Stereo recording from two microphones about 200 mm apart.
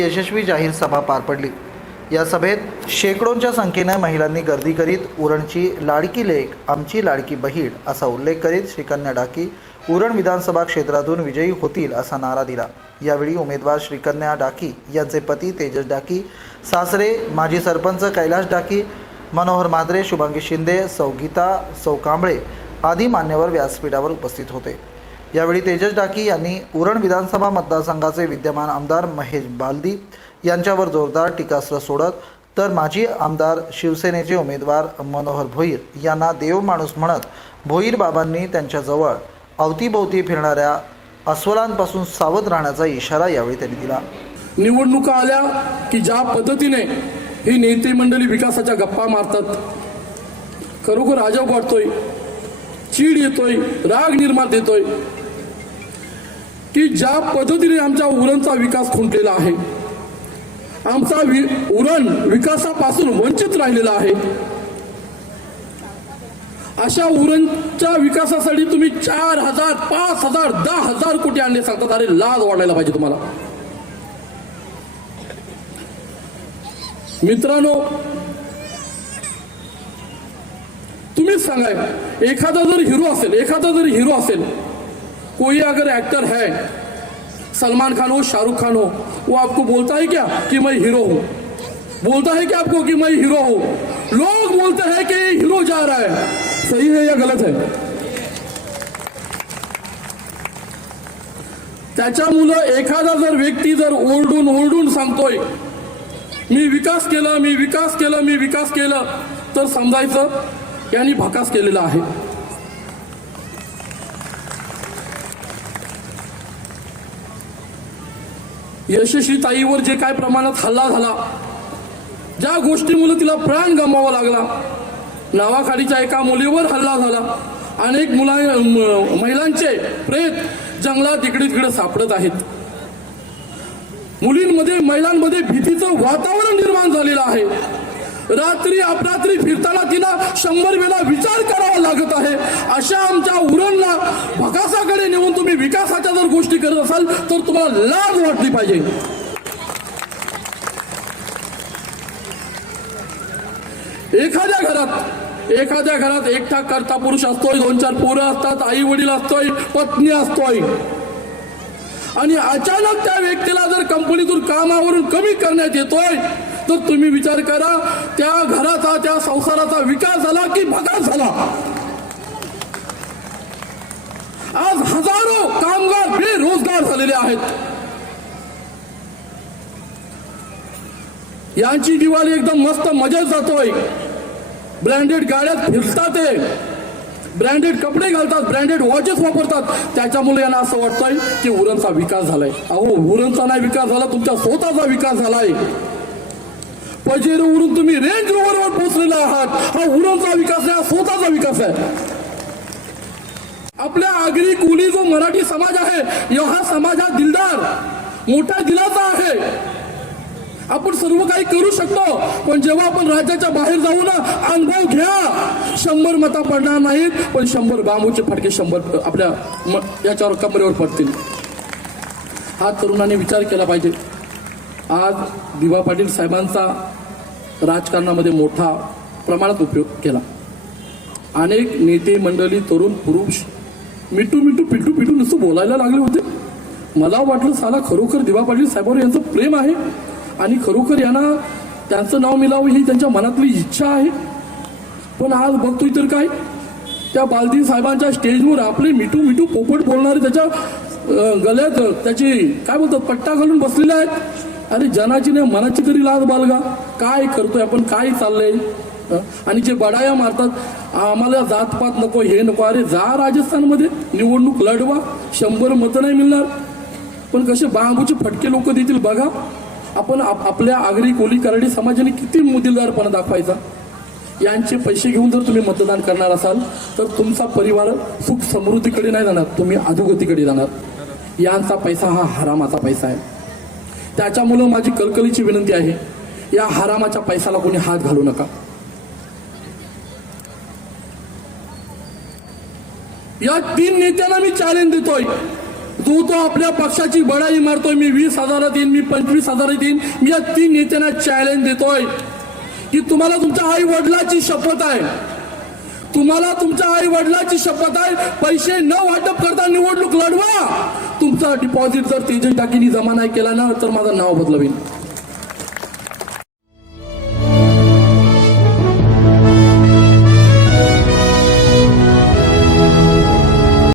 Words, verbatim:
यशस्वी जाहीर सभा पार पडली। या सभेत शेकडोंच्या संख्येने महिलांनी गर्दी करीत उरणची लाडकी लेक आमची लाडकी बहीण असा उल्लेख करीत श्रीकन्या डाकी उरण विधानसभा क्षेत्रातून विजयी होतील असा नारा दिला। यावेळी उमेदवार श्रीकन्या डाकी यांचे पती तेजस डाकी, सासरे माजी सरपंच कैलाश डाकी, मनोहर माद्रे, शुभांगी शिंदे, सौ गीता, सौ कांबळे आदी मान्यवर व्यासपीठावर उपस्थित होते। यावेळी तेजस डाकी यांनी उरण विधानसभा मतदारसंघाचे विद्यमान आमदार महेश बालदी यांच्यावर जोरदार टीकास्त्र सोडत तर माजी आमदार शिवसेनेचे उमेदवार मनोहर भोईर यांना देव माणूस म्हणत भोईर बाबांनी त्यांच्याजवळ अवतीभोवती फिरणाऱ्या अस्वलांपासून सावध राहण्याचा इशारा यावेळी त्यांनी दिला। निवडणुका आल्या की ज्या पद्धतीने ही नेते मंडळी विकासाच्या गप्पा मारतात, खरोखर अजाब वाटतोय, चीड येतोय, राग निर्माण येतोय की ज्या पद्धतीने आमच्या उरणचा विकास खुंटलेला आहे, आमचा उरण विकासापासून वंचित राहिलेला आहे। अशा उरणच्या विकासासाठी तुम्ही चार हजार पाच हजार दहा हजार कोटी आणले सांगतात। अरे लाज वाटायला पाहिजे तुम्हाला। मित्रांनो, तुम्हीच सांगाय, एखादा जर हिरो असेल एखादा जर हिरो असेल कोई अगर एक्टर है, सलमान खान हो, शाहरुख खान हो, वो आपको बोलता है क्या कि मैं हीरो हूं? बोलता है क्या आपको कि मैं हीरो हूं? लोग बोलते हैं कि हीरो जा रहा है। सही है या गलत है? त्याच्यामुळे एखादा जर व्यक्ती जर ओरडून ओरडून सांगतोय मी विकास केला मी विकास केला मी विकास केला तर समजायचं यांनी भाकास केलेला आहे। यशस्वी ताईवर जे काय प्रमाणात हल्ला झाला, ज्या गोष्टीमुळे तिला प्राण गमवावा लागला, नावाखालीच्या एका मुलीवर हल्ला झाला, अनेक मुला महिलांचे प्रेत जंगलात इकडे तिकडे सापडत आहेत, मुलींमध्ये महिलांमध्ये भीतीचं वातावरण निर्माण झालेलं आहे। रात्री अपरात्री फिरताना तिला शंभर वेळा विचार करावा लागत आहे। अशा आमच्या उरणला भकासाकडे नेऊन तुम्ही विकासाच्या जर गोष्टी करत असाल तर तुम्हाला लाज वाटली पाहिजे। एखाद्या घरात एखाद्या घरात एकटा करता पुरुष असतोय, दोन चार पोरं असतात, आई वडील असतोय, पत्नी असतोय, आणि अचानक त्या व्यक्तीला जर कंपनीतून कामावरून कमी करण्यात येतोय तर तुम्ही विचार करा त्या घराचा त्या संसाराचा विकास झाला की भकास झाला। आज हजारो कामगार बेरोजगार झालेले आहेत। यांची दिवाळी एकदम मस्त मजेत जातोय. ब्रँडेड गाड्यात फिरतात, ब्रँडेड कपडे घालतात, ब्रँडेड वॉचेस वापरतात. त्याच्यामुळे यांना असं वाटतंय की उरणचा विकास झालाय. अहो, उरणचा नाही विकास झाला, तुमच्या स्वतःचा विकास झालाय. पजेरो उरून तुम्ही रेंज रोवरवर पोहोचलेला आहात. हा उरणचा विकास आहे, हा स्वतःचा विकास आहे. आपल्या आगरी कोली जो मराठी समाज आहे, हा समाज हा दिलदार, मोठ्या दिलाचा आहे. आपण सर्व काही करू शकतो, पण जेव्हा आपण राज्याच्या बाहेर जाऊ ना, अनुभव घ्या. शंभर मता पडणार नाहीत, पण शंभर बांबूचे फटके शंभर आपल्या याच्यावर कमरेवर पडतील. हा तरुणांनी विचार केला पाहिजे. आज दिवा पाटील साहेबांचा राजकारणामध्ये मोठा प्रमाणात उपयोग केला. अनेक नेते मंडळी, तरुण पुरुष मिठू मिठू पिटू पिटू नुसतं बोलायला लागले होते. मला वाटलं साला खरोखर दिवा पाटील साहेबांवर यांचं प्रेम आहे आणि खरोखर यांना त्यांचं नाव मिळावं ही त्यांच्या मनातली इच्छा आहे. पण आज बघतोय तर काय, त्या बालदी साहेबांच्या स्टेजवर आपले मिठू मिठू पोपट बोलणारे त्याच्या गळ्यात त्याची काय बोलतात पट्टा घालून बसलेले आहेत. अरे जनाची नाही मनाची तरी लाज बाळगा. काय करतोय आपण, काय चाललंय. आणि जे बडाया मारतात, आम्हाला जातपात नको, हे नको. अरे जा राजस्थानमध्ये निवडणूक लढवा, शंभर मतं नाही मिळणार, पण कसे बांबूचे फटके लोक देतील बघा. आपण आपल्या आगरी कोली कराडी समाजाने किती दिलदारपणा दाखवायचा. यांचे पैसे घेऊन जर तुम्ही मतदान करणार असाल तर तुमचा परिवार सुख समृद्धीकडे नाही जाणार, तुम्ही अधोगतीकडे जाणार. यांचा पैसा हा हरामाचा पैसा आहे. त्याच्यामुळं माझी कळकळीची विनंती आहे, या हरामाच्या पैशाला कोणी हात घालू नका. या तीन नेत्यांना मी चॅलेंज देतोय. जो तो आपल्या पक्षाची बडाई मारतोय, मी वीस हजारात येईन, मी पंचवीस हजारात येईन, मी या तीन नेत्यांना चॅलेंज देतोय की तुम्हाला तुमच्या आई वडिलाची शपथ आहे, तुम्हाला तुमच्या आई वडिलाची शपथ आहे, पैसे न वाटप करता निवडणूक लढवा. तुमचा डिपॉझिट जर तेजस टाकीनी जमा नाही केला ना तर माझं नाव बदलवीन.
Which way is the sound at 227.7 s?
50° right (ahead or behind).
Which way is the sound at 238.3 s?
50° right (ahead or behind).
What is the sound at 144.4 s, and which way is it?
A man's voice, 55° right (ahead or behind).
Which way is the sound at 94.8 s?
50° right (ahead or behind).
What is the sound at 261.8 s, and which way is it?
A man's voice, 50° right (ahead or behind).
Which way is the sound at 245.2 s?
50° right (ahead or behind).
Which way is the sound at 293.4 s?
50° right (ahead or behind).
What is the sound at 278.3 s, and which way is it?
A man's voice, 50° right (ahead or behind).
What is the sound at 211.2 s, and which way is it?
A man's voice, 50° right (ahead or behind).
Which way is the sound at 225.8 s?
50° right (ahead or behind).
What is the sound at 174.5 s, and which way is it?
A man's voice, 50° right (ahead or behind).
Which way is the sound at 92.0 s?
55° right (ahead or behind).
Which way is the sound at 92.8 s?
55° right (ahead or behind).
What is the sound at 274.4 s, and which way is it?
A man's voice, 50° right (ahead or behind).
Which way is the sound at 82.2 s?
50° right (ahead or behind).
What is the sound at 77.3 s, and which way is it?
A man's voice, 55° right (ahead or behind).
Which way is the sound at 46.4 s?
50° right (ahead or behind).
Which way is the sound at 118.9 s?
50° right (ahead or behind).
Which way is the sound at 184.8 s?
55° right (ahead or behind).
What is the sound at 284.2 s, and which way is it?
A man's voice, 55° right (ahead or behind).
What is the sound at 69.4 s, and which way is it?
A man's voice, 50° right (ahead or behind).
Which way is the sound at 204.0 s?
50° right (ahead or behind).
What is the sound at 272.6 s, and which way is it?
A man's voice, 50° right (ahead or behind).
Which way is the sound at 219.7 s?
55° right (ahead or behind).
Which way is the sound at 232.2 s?
50° right (ahead or behind).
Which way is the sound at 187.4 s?
50° right (ahead or behind).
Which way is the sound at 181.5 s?
50° right (ahead or behind).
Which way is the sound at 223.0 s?
50° right (ahead or behind).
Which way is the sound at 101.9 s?
55° right (ahead or behind).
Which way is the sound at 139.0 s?
50° right (ahead or behind).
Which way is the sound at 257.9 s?
50° right (ahead or behind).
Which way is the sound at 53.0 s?
50° right (ahead or behind).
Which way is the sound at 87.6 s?
50° right (ahead or behind).